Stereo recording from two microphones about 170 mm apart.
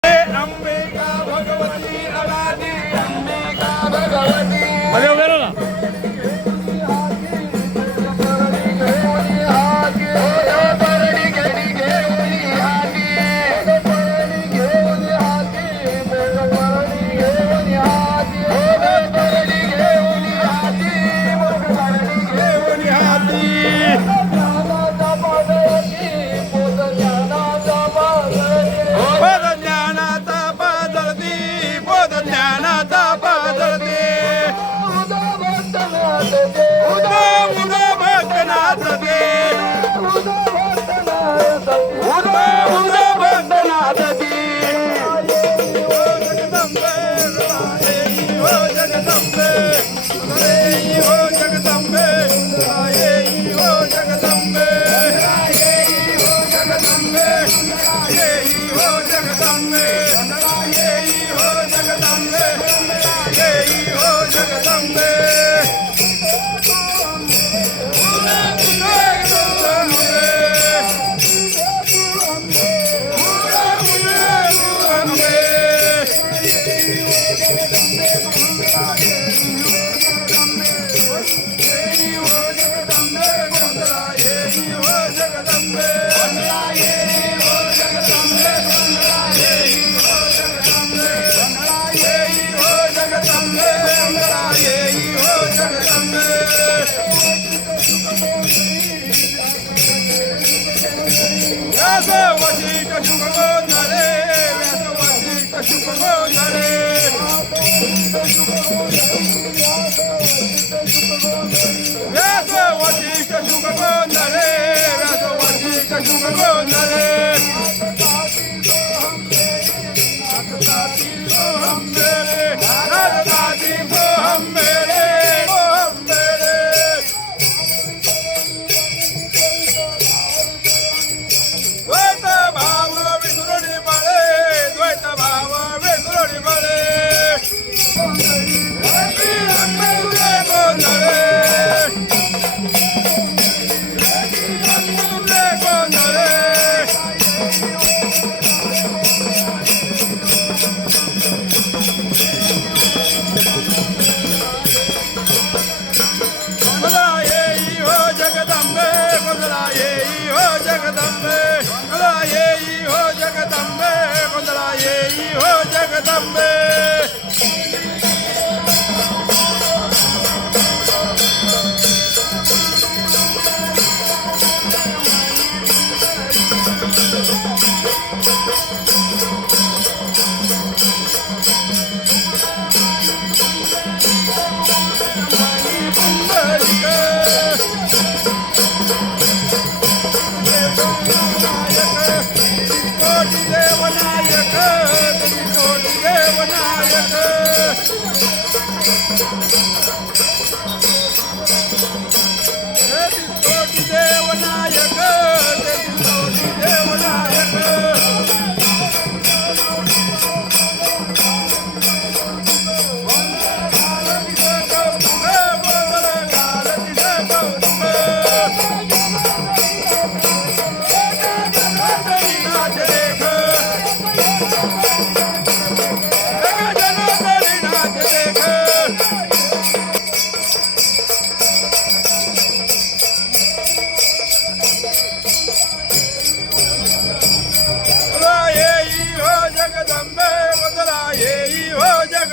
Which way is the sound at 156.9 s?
5° left (ahead or behind).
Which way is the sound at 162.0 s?
Centre (ahead or behind).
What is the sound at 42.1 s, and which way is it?
Music, 10° right (ahead or behind).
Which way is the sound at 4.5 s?
25° right (ahead or behind).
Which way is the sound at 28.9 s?
5° right (ahead or behind).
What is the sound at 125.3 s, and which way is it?
Music, 5° right (ahead or behind).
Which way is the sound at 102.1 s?
5° right (ahead or behind).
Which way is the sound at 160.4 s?
Centre (ahead or behind).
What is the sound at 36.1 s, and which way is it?
Music, 25° right (ahead or behind).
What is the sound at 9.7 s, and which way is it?
Music, centre (ahead or behind).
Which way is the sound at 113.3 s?
5° right (ahead or behind).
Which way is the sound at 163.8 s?
5° left (ahead or behind).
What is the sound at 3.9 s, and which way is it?
Music, 5° right (ahead or behind).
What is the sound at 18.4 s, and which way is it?
Music, 5° right (ahead or behind).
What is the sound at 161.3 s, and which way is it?
Jingle bell, centre (ahead or behind).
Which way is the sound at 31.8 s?
Centre (ahead or behind).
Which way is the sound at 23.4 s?
Centre (ahead or behind).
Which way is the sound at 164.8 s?
Centre (ahead or behind).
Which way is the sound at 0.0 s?
10° left (ahead or behind).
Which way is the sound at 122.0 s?
10° right (ahead or behind).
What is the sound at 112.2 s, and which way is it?
Jingle bell, 5° right (ahead or behind).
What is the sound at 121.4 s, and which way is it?
Jingle bell, centre (ahead or behind).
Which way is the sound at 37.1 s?
Centre (ahead or behind).